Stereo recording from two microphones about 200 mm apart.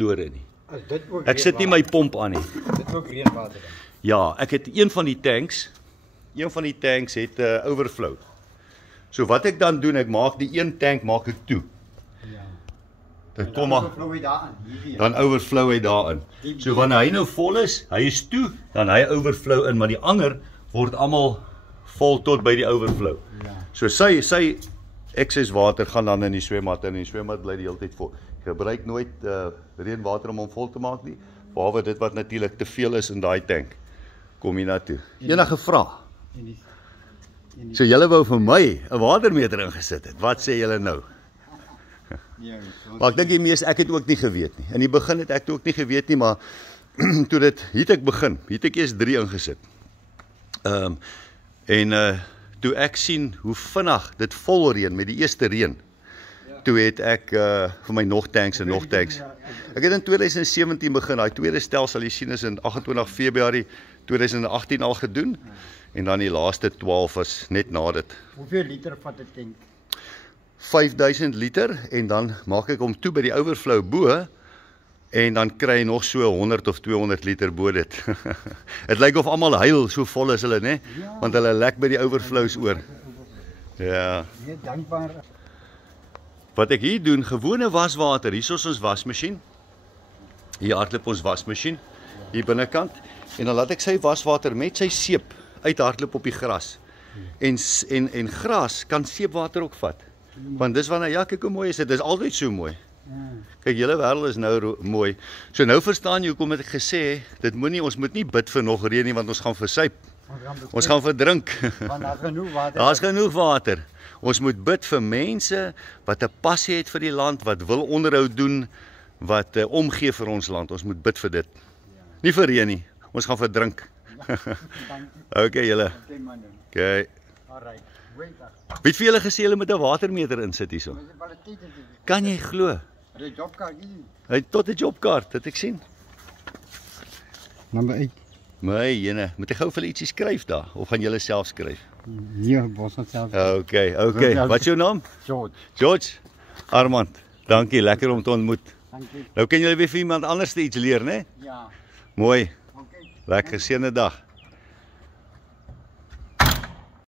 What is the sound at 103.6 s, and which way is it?
Speech, centre (ahead or behind).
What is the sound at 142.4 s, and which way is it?
Speech, 45° right (ahead or behind).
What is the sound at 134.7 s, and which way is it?
Speech, 10° left (ahead or behind).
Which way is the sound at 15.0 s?
Centre (ahead or behind).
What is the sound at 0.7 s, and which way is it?
A man's voice, 10° right (ahead or behind).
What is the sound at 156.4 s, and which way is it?
Door, 5° right (ahead or behind).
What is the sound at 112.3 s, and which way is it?
Speech, 5° left (ahead or behind).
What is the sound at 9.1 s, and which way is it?
Speech, 5° left (ahead or behind).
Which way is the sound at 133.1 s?
Centre (ahead or behind).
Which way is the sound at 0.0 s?
5° left (ahead or behind).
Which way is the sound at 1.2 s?
5° left (ahead or behind).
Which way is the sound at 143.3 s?
Centre (ahead or behind).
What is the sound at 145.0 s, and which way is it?
Speech, centre (ahead or behind).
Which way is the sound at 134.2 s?
10° left (ahead or behind).